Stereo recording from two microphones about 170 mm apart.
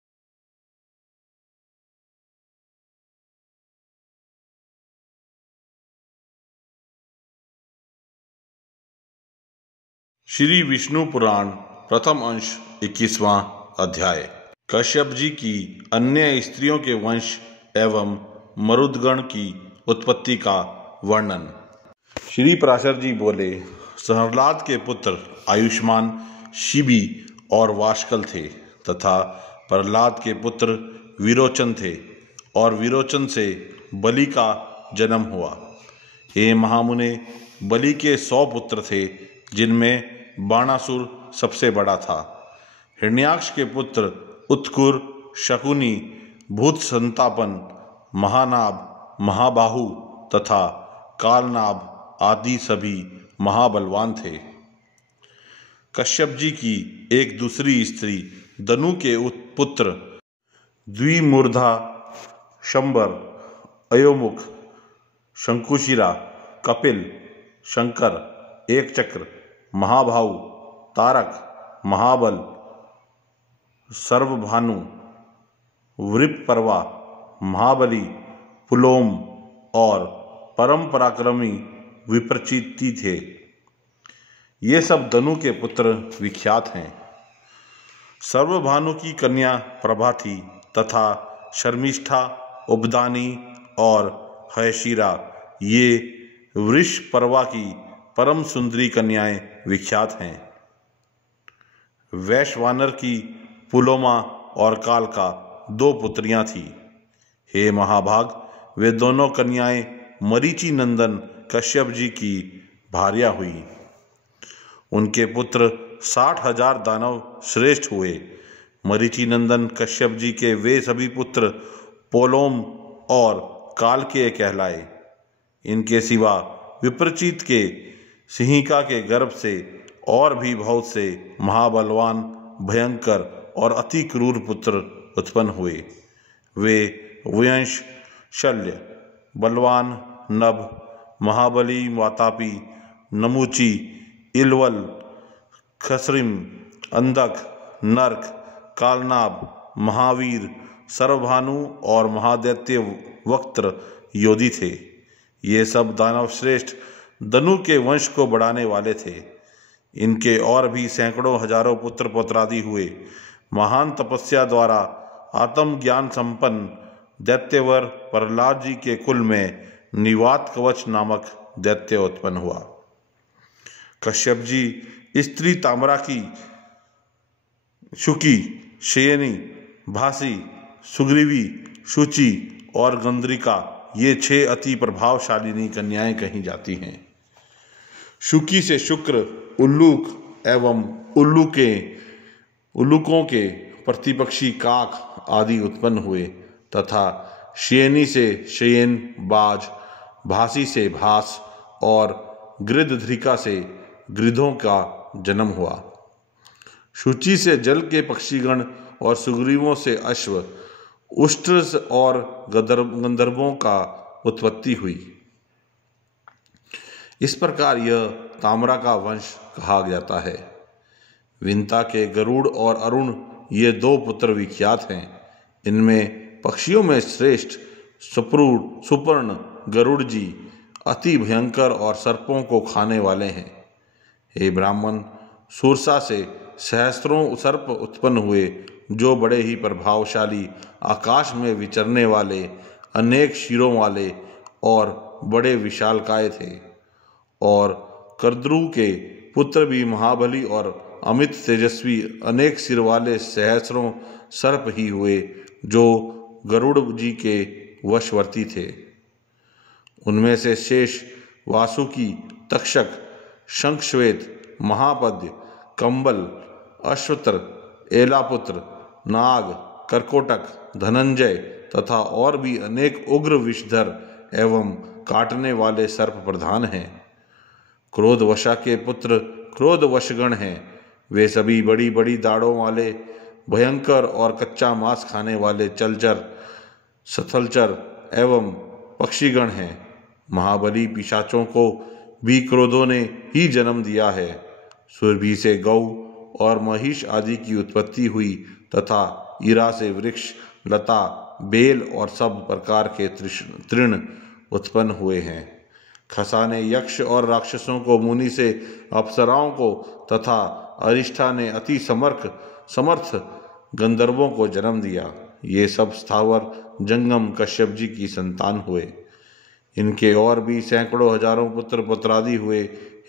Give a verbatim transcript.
श्री विष्णु पुराण प्रथम अंश इक्कीसवां अध्याय। कश्यप जी की अन्य स्त्रियों के वंश एवं मरुदगण की उत्पत्ति का वर्णन। श्री पराशर जी बोले, सहरलाद के पुत्र आयुष्मान, शिबी और वाशकल थे तथा प्रहलाद के पुत्र विरोचन थे और विरोचन से बलि का जन्म हुआ। हे महामुने, बलि के सौ पुत्र थे जिनमें बाणासुर सबसे बड़ा था। हिरण्याक्ष के पुत्र उत्कुर, शकुनी, भूत संतापन, महानाभ, महाबाहु तथा कालनाभ आदि सभी महाबलवान थे। कश्यप जी की एक दूसरी स्त्री दनु के पुत्र द्विमूर्धा, शंबर, अयोमुख, शंकुशिरा, कपिल, शंकर, एक चक्र, महाभाऊ, तारक, महाबल, सर्वभानु, वृपपर्वा, महाबली, पुलोम और परम पराक्रमी विप्रचिति थे। ये सब दनु के पुत्र विख्यात हैं। सर्वभानु की कन्या प्रभा थी तथा शर्मिष्ठा, उपदानी और हयशिरा ये वृषपर्वा की परम सुंदरी कन्याएं विख्यात हैं। वैश्वानर की पुलोमा और कालका दो पुत्रियां थी। हे महाभाग, वे दोनों कन्याएं मरीचि नंदन कश्यप जी की भार्या हुई। उनके पुत्र साठ हजार दानव श्रेष्ठ हुए। मरीचि नंदन कश्यप जी के वे सभी पुत्र पोलोम और कालकेय कहलाए। इनके सिवा विप्रचित के सिंहिका के गर्भ से और भी बहुत से महाबलवान, भयंकर और अति क्रूर पुत्र उत्पन्न हुए। वे वंश शल्य, बलवान, नभ, महाबली, वातापी, नमुची, इलवल, खसरिम, अंधक, नरक, कालनाभ, महावीर, सर्वभानु और महादैत्य वक्त्र योधी थे। ये सब दानव श्रेष्ठ दनु के वंश को बढ़ाने वाले थे। इनके और भी सैकड़ों हजारों पुत्र पौत्रादि हुए। महान तपस्या द्वारा आत्मज्ञान संपन्न दैत्यवर प्रहलाद जी के कुल में निवात कवच नामक दैत्य उत्पन्न हुआ। कश्यप जी स्त्री ताम्रा की शुकी, शयनी, भासी, सुग्रीवी, शुचि और गंद्रिका, ये छह अति प्रभावशालिनी कन्याएं कही जाती हैं। शुकी से शुक्र उल्लूक एवं उल्लूके उल्लूकों के प्रतिपक्षी काक आदि उत्पन्न हुए तथा शयनी से शयन बाज, भासी से भास और गृध्रिका से गृधों का जन्म हुआ। शुचि से जल के पक्षीगण और सुग्रीवों से अश्व, उष्ट्र और गंधर्वों का उत्पत्ति हुई। इस प्रकार यह ताम्रा का वंश कहा जाता है। विंता के गरुड़ और अरुण ये दो पुत्र विख्यात हैं। इनमें पक्षियों में श्रेष्ठ सुप्रू सुपर्ण गरुड़ जी अति भयंकर और सर्पों को खाने वाले हैं। हे ब्राह्मण, सूरसा से सहस्त्रों सर्प उत्पन्न हुए जो बड़े ही प्रभावशाली, आकाश में विचरने वाले, अनेक शिरों वाले और बड़े विशालकाय थे। और कर्द्रु के पुत्र भी महाबली और अमित तेजस्वी अनेक सिर वाले सहस्रों सर्प ही हुए जो गरुड़ जी के वशवर्ती थे। उनमें से शेष, वासुकी, तक्षक, शंखश्वेत, महापद्य, कंबल, अश्वतर, एलापुत्र, नाग, करकोटक, धनंजय तथा और भी अनेक उग्र विषधर एवं काटने वाले सर्प प्रधान हैं। क्रोधवशा के पुत्र क्रोधवशगण हैं। वे सभी बड़ी बड़ी दाढ़ों वाले, भयंकर और कच्चा मांस खाने वाले चलचर, स्थलचर एवं पक्षीगण हैं। महाबली पिशाचों को भी क्रोधों ने ही जन्म दिया है। सुरभि से गौ और महिष आदि की उत्पत्ति हुई तथा ईरा से वृक्ष, लता, बेल और सब प्रकार के तृण उत्पन्न हुए हैं। खसा ने यक्ष और राक्षसों को, मुनि से अप्सराओं को तथा अरिष्ठा ने अति समर्थ समर्थ गंधर्वों को जन्म दिया। ये सब स्थावर जंगम कश्यप जी की संतान हुए। इनके और भी सैकड़ों हजारों पुत्र पुत्रादि हुए।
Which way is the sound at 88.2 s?
40° left (ahead or behind).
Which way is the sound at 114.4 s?
40° left (ahead or behind).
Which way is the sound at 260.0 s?
55° left (ahead or behind).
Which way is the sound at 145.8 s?
45° left (ahead or behind).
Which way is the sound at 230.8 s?
55° left (ahead or behind).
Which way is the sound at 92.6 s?
40° left (ahead or behind).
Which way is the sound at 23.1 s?
15° left (ahead or behind).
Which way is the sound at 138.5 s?
40° left (ahead or behind).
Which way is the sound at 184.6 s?
45° left (ahead or behind).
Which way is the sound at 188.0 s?
50° left (ahead or behind).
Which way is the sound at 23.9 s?
35° left (ahead or behind).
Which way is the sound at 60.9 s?
25° left (ahead or behind).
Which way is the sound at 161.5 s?
40° left (ahead or behind).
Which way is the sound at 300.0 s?
55° left (ahead or behind).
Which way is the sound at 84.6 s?
25° left (ahead or behind).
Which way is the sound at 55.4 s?
35° left (ahead or behind).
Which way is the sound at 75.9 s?
30° left (ahead or behind).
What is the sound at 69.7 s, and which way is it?
A man's voice, 30° left (ahead or behind).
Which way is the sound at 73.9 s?
30° left (ahead or behind).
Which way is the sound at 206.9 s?
55° left (ahead or behind).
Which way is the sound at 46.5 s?
35° left (ahead or behind).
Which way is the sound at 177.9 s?
50° left (ahead or behind).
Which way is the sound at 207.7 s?
50° left (ahead or behind).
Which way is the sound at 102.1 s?
35° left (ahead or behind).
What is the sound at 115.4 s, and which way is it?
A man's voice, 40° left (ahead or behind).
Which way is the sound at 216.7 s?
55° left (ahead or behind).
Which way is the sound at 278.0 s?
55° left (ahead or behind).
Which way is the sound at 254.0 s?
55° left (ahead or behind).